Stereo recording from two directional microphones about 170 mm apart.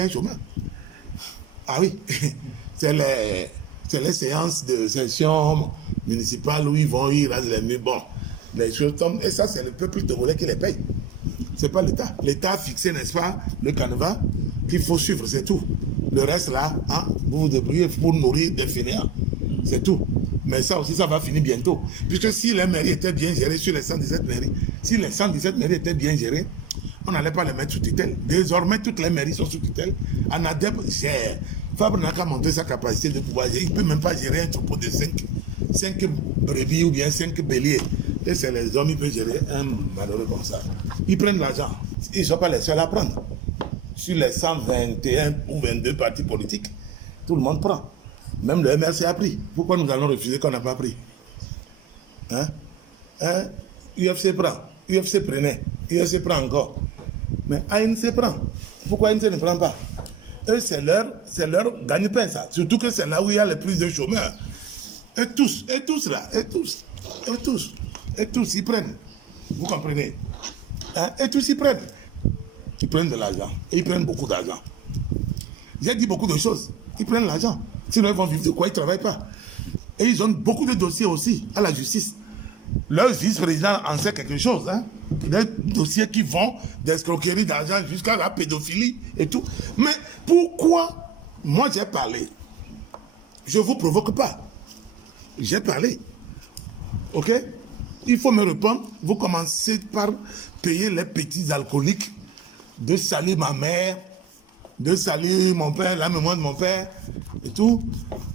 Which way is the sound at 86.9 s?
20° right (ahead or behind).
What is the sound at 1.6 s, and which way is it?
A man's voice, 40° right (ahead or behind).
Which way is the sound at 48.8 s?
20° right (ahead or behind).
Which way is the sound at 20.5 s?
35° right (ahead or behind).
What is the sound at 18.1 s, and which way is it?
Speech, 20° right (ahead or behind).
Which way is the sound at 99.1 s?
10° right (ahead or behind).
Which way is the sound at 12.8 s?
50° right (ahead or behind).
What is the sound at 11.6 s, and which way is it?
Speech, 25° right (ahead or behind).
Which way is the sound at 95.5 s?
45° right (ahead or behind).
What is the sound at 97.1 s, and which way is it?
A man's voice, 15° right (ahead or behind).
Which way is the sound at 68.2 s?
15° right (ahead or behind).